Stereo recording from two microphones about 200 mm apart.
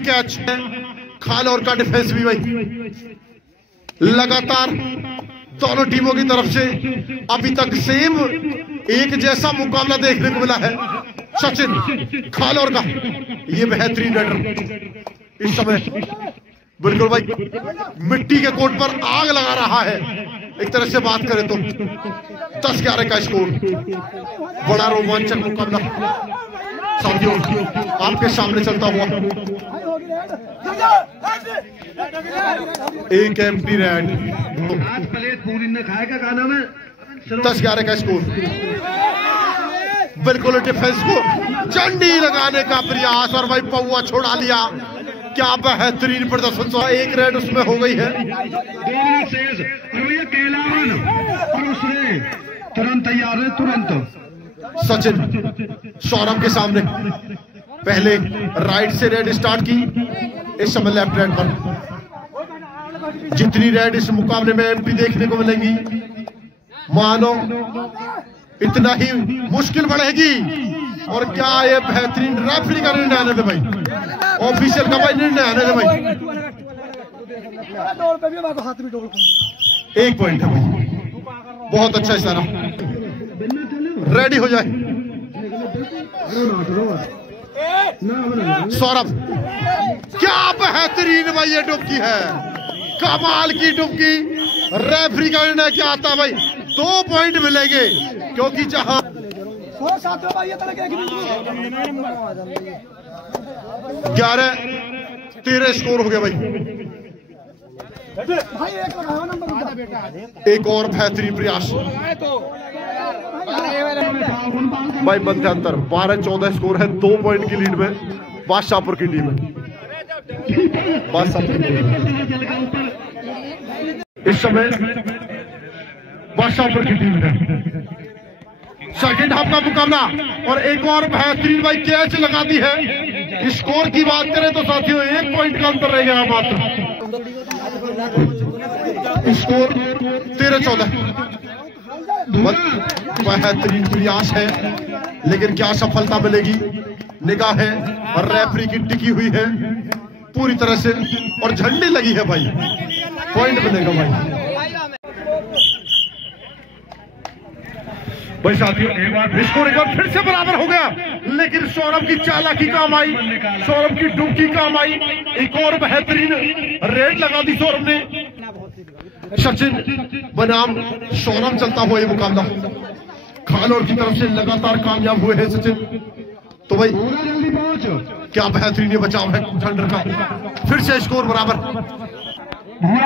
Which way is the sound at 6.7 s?
40° right (ahead or behind).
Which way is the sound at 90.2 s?
5° right (ahead or behind).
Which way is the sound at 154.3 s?
45° left (ahead or behind).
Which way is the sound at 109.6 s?
50° left (ahead or behind).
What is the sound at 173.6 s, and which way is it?
Speech, 55° left (ahead or behind).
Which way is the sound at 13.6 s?
Centre (ahead or behind).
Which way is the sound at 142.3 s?
60° left (ahead or behind).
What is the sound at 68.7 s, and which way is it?
A man's voice, 5° right (ahead or behind).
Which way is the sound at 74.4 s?
5° right (ahead or behind).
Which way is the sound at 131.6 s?
5° right (ahead or behind).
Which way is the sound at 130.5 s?
5° right (ahead or behind).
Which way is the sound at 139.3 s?
60° left (ahead or behind).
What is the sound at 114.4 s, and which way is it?
A man's voice, 25° right (ahead or behind).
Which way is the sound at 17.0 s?
Centre (ahead or behind).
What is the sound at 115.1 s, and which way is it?
A man's voice, 5° right (ahead or behind).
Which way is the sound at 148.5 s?
5° right (ahead or behind).